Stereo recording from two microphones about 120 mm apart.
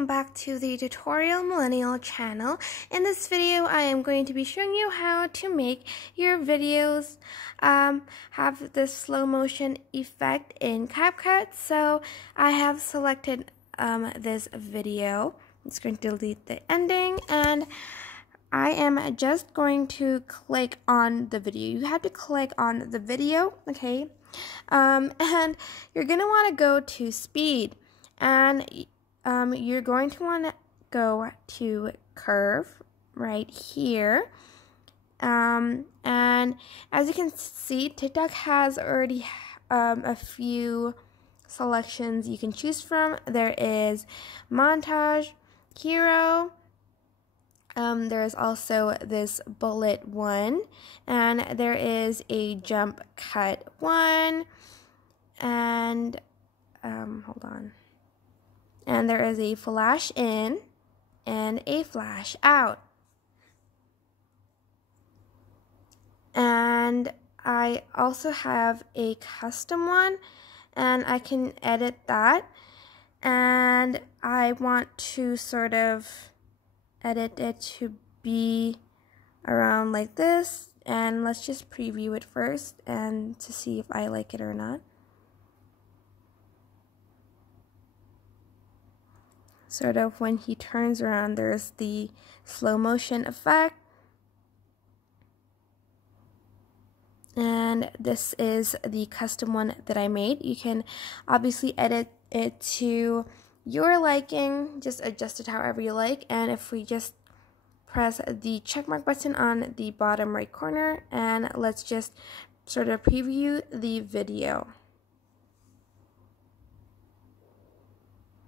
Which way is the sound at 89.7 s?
45° left (ahead or behind).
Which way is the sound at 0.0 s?
25° left (ahead or behind).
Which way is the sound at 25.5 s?
25° left (ahead or behind).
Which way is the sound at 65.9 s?
35° left (ahead or behind).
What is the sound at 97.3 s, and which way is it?
Speech, 45° left (ahead or behind).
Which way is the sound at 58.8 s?
40° left (ahead or behind).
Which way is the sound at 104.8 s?
35° left (ahead or behind).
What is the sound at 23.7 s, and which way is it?
Speech, 30° left (ahead or behind).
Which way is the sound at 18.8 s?
35° left (ahead or behind).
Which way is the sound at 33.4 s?
50° left (ahead or behind).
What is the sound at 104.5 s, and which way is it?
A woman's voice, 20° left (ahead or behind).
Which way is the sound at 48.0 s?
40° left (ahead or behind).